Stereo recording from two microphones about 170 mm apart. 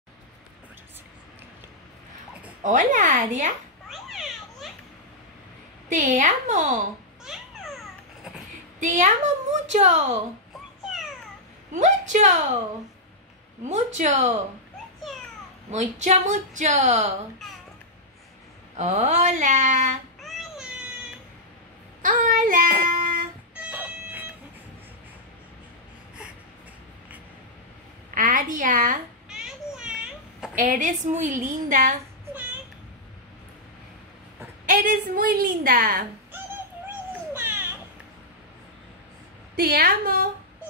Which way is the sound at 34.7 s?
50° right (ahead or behind).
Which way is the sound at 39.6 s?
60° right (ahead or behind).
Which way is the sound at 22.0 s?
55° right (ahead or behind).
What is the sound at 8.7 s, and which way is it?
A woman's voice, 45° right (ahead or behind).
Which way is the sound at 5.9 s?
50° right (ahead or behind).